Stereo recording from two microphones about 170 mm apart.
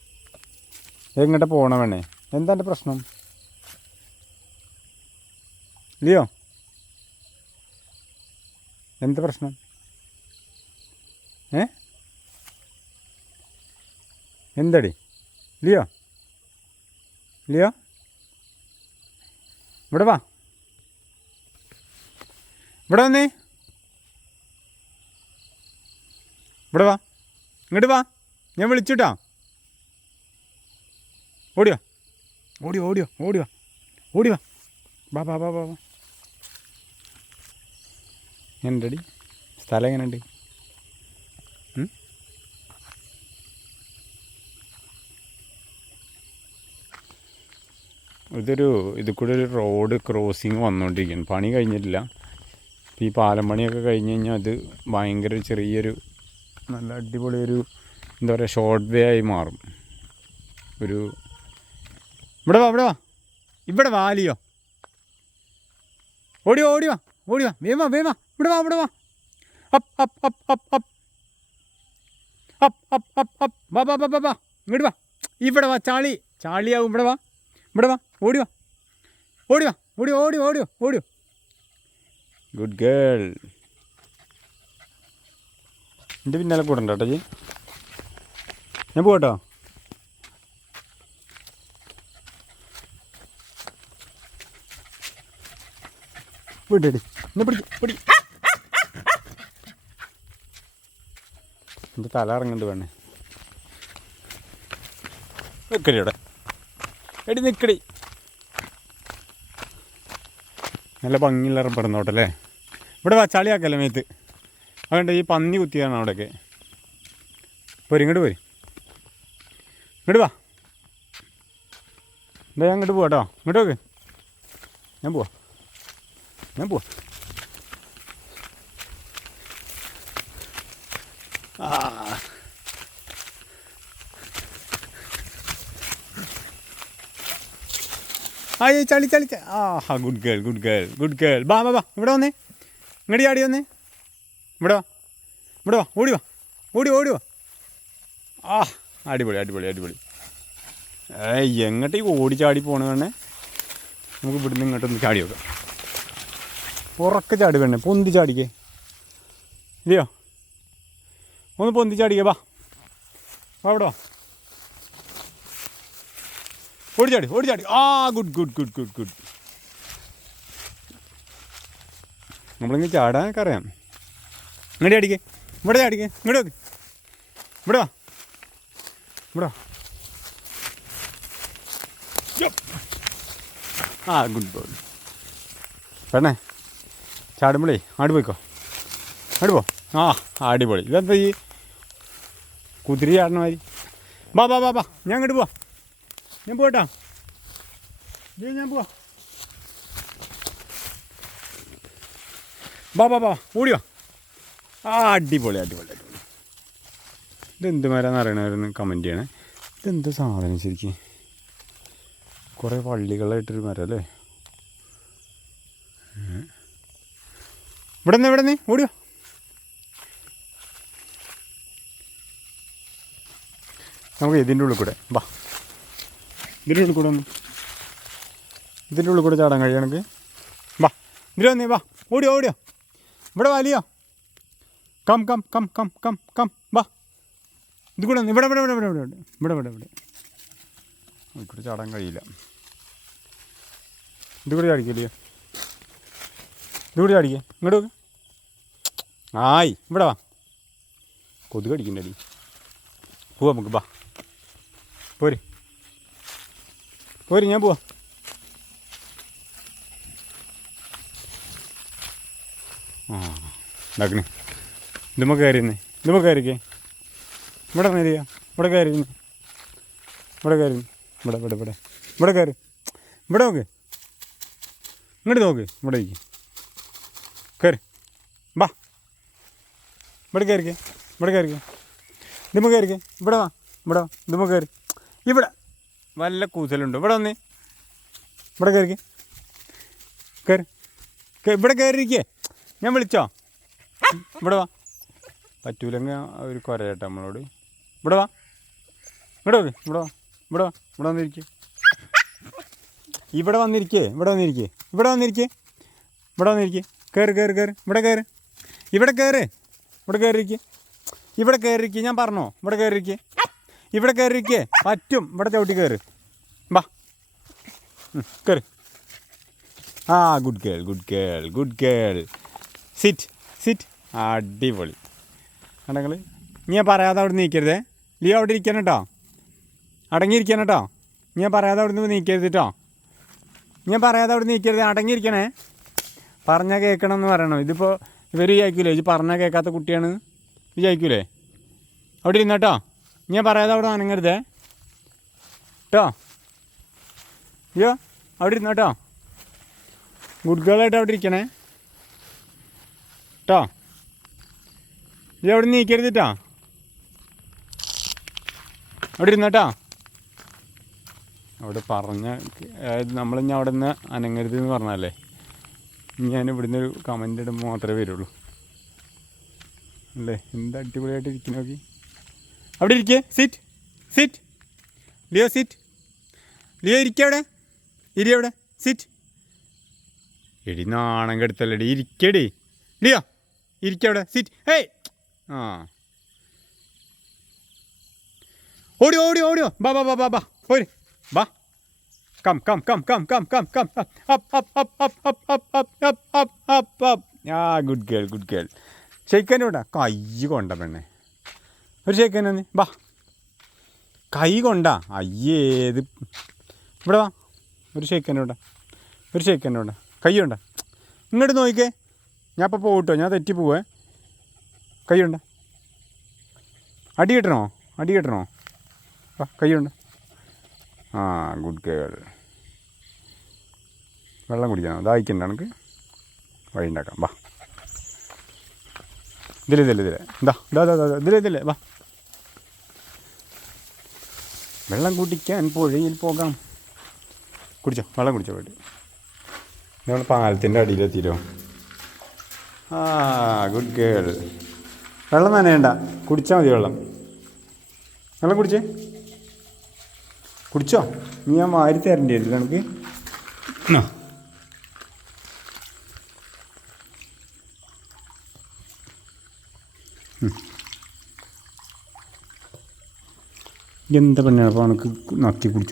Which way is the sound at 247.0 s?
5° left (ahead or behind).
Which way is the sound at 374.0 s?
10° left (ahead or behind).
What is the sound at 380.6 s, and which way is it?
Speech, centre (ahead or behind).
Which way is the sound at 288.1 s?
35° right (ahead or behind).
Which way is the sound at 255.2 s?
20° left (ahead or behind).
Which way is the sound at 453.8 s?
50° right (ahead or behind).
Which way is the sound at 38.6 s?
5° right (ahead or behind).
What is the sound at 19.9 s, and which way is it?
Speech, 10° left (ahead or behind).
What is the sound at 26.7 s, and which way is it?
A man's voice, centre (ahead or behind).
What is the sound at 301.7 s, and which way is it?
Dog, 5° left (ahead or behind).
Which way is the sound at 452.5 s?
20° right (ahead or behind).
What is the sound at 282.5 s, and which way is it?
Speech, 15° left (ahead or behind).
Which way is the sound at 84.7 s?
20° right (ahead or behind).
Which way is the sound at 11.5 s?
15° left (ahead or behind).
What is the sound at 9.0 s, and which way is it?
Speech, 20° left (ahead or behind).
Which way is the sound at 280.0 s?
Centre (ahead or behind).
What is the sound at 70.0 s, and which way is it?
Music, 5° right (ahead or behind).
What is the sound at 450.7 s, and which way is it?
Speech, centre (ahead or behind).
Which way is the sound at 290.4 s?
10° right (ahead or behind).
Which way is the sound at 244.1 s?
Centre (ahead or behind).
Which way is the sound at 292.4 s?
5° right (ahead or behind).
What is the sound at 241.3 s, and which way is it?
A man's voice, centre (ahead or behind).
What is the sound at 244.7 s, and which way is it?
Speech, 20° left (ahead or behind).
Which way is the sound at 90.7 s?
10° left (ahead or behind).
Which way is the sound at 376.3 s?
Centre (ahead or behind).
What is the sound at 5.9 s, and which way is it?
Speech, 15° left (ahead or behind).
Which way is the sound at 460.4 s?
20° right (ahead or behind).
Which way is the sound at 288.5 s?
20° right (ahead or behind).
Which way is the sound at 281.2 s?
Centre (ahead or behind).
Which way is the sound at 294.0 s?
5° left (ahead or behind).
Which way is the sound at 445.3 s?
20° right (ahead or behind).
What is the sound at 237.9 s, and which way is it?
A man's voice, centre (ahead or behind).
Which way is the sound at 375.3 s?
Centre (ahead or behind).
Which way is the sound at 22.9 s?
5° left (ahead or behind).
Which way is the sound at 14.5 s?
15° left (ahead or behind).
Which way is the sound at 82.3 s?
5° right (ahead or behind).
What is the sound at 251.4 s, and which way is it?
Speech, 5° right (ahead or behind).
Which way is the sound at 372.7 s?
10° left (ahead or behind).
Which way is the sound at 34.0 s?
5° right (ahead or behind).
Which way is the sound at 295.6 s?
5° left (ahead or behind).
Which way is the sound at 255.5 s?
Centre (ahead or behind).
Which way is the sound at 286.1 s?
5° left (ahead or behind).